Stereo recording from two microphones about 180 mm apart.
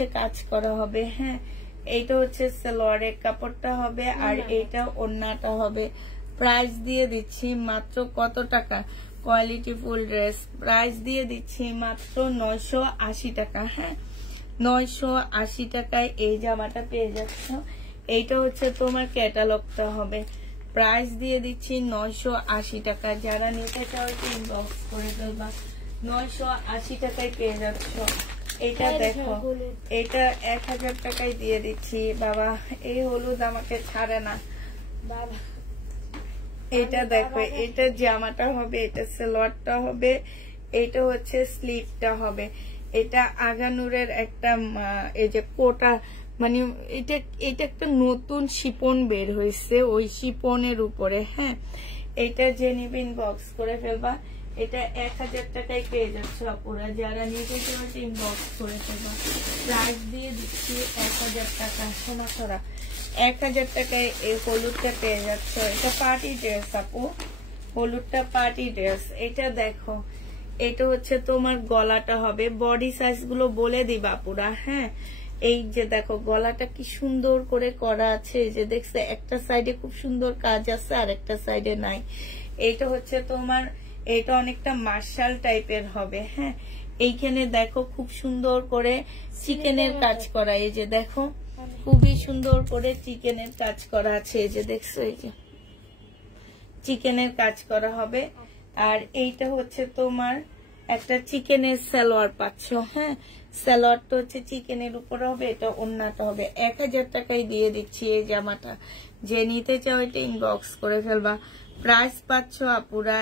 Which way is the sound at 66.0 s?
40° left (ahead or behind).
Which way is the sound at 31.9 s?
40° left (ahead or behind).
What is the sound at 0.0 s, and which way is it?
Speech, 35° left (ahead or behind).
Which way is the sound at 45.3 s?
45° left (ahead or behind).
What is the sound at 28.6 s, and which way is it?
Speech, 40° left (ahead or behind).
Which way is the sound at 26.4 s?
45° left (ahead or behind).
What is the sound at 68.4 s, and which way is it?
A woman's voice, 40° left (ahead or behind).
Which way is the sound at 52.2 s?
40° left (ahead or behind).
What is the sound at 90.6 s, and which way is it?
A woman's voice, 35° left (ahead or behind).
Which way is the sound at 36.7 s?
50° left (ahead or behind).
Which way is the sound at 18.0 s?
40° left (ahead or behind).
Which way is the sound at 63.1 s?
35° left (ahead or behind).